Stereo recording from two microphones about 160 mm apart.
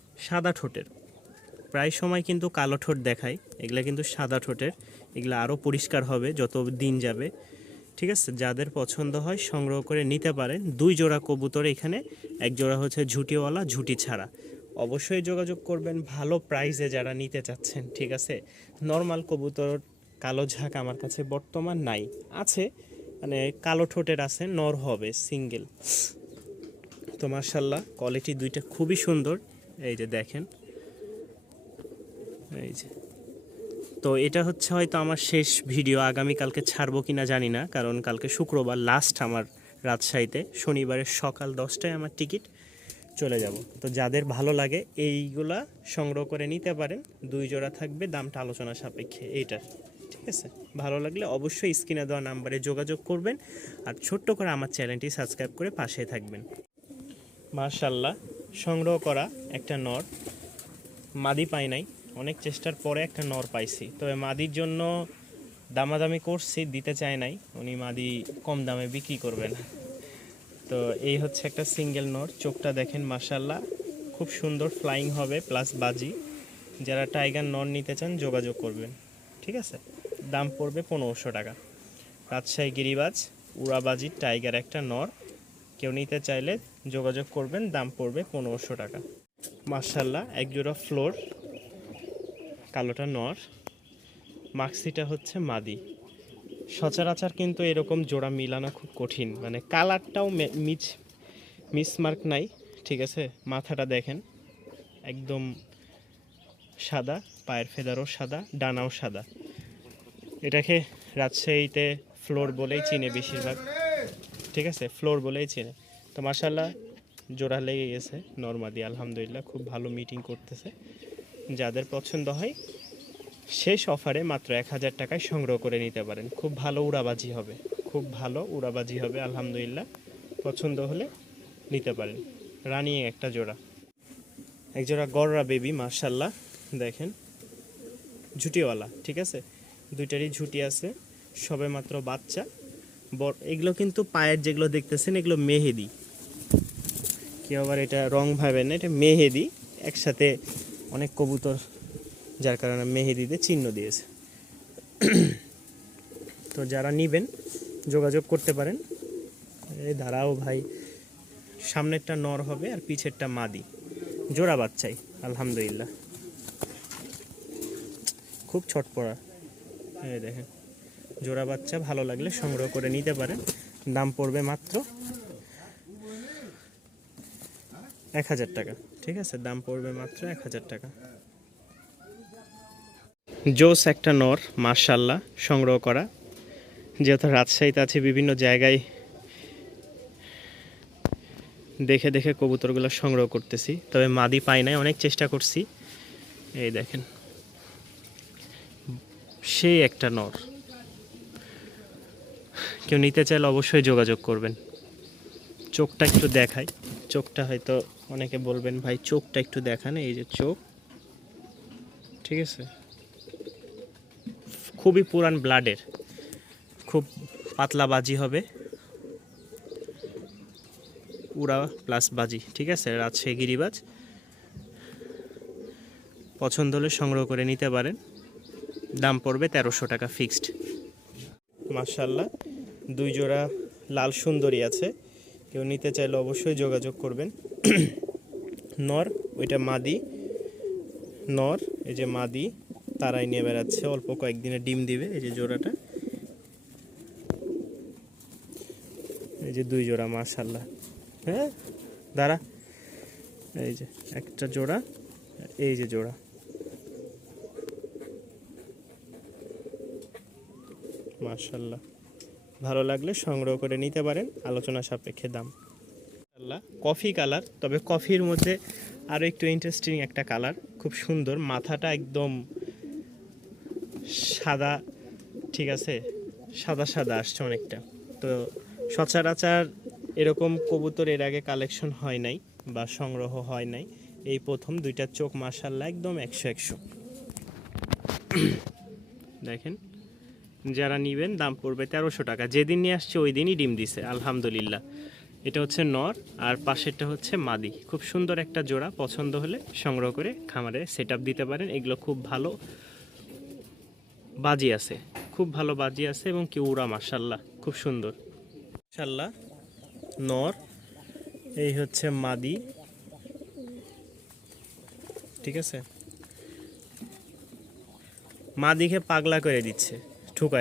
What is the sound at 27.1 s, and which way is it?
Speech, centre (ahead or behind).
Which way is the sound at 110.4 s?
20° right (ahead or behind).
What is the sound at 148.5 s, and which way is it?
Speech, 5° right (ahead or behind).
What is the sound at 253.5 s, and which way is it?
Speech, 15° right (ahead or behind).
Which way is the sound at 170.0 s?
5° right (ahead or behind).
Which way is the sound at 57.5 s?
Centre (ahead or behind).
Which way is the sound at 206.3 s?
5° right (ahead or behind).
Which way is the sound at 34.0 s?
Centre (ahead or behind).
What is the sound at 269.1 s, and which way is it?
Speech, 5° right (ahead or behind).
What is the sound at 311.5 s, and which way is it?
Speech, 15° right (ahead or behind).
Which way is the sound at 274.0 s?
10° right (ahead or behind).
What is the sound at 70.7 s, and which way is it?
Speech, centre (ahead or behind).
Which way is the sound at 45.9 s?
Centre (ahead or behind).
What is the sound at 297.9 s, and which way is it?
Speech, 5° right (ahead or behind).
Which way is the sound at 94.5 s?
5° right (ahead or behind).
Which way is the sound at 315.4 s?
Centre (ahead or behind).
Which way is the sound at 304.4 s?
Centre (ahead or behind).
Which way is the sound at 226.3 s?
15° right (ahead or behind).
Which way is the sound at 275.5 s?
5° right (ahead or behind).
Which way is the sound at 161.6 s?
5° right (ahead or behind).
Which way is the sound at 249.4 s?
20° right (ahead or behind).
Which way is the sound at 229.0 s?
Centre (ahead or behind).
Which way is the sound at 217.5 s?
Centre (ahead or behind).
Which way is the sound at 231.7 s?
5° right (ahead or behind).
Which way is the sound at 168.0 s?
25° right (ahead or behind).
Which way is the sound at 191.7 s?
Centre (ahead or behind).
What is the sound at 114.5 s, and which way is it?
Speech, 10° right (ahead or behind).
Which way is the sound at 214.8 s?
5° right (ahead or behind).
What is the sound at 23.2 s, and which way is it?
Speech, 10° left (ahead or behind).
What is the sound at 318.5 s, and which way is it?
Speech, 5° right (ahead or behind).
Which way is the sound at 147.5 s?
10° right (ahead or behind).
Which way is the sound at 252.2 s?
15° right (ahead or behind).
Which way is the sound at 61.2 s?
10° left (ahead or behind).